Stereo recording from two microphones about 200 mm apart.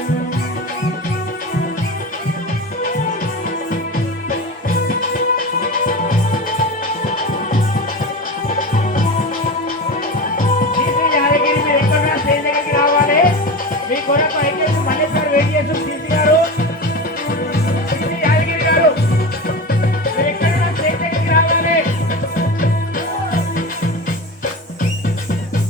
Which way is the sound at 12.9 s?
45° left (ahead or behind).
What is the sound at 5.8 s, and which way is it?
Music, 45° left (ahead or behind).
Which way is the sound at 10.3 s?
45° left (ahead or behind).